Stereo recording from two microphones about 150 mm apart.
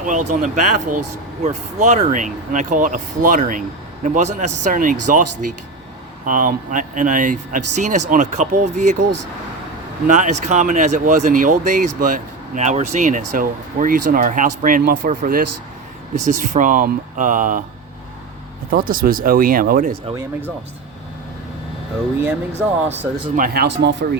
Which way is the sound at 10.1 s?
55° right (ahead or behind).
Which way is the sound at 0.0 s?
55° right (ahead or behind).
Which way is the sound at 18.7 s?
75° right (ahead or behind).